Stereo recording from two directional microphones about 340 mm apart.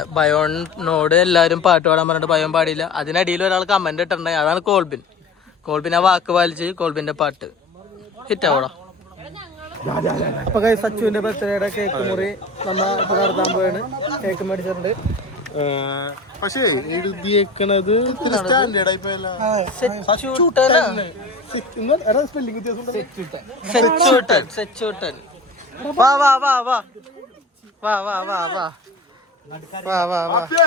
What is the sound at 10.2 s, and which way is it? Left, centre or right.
Speech, centre.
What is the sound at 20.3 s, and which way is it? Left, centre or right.
Speech, centre.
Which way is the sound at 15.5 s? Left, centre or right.
Centre.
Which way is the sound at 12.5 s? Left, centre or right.
Centre.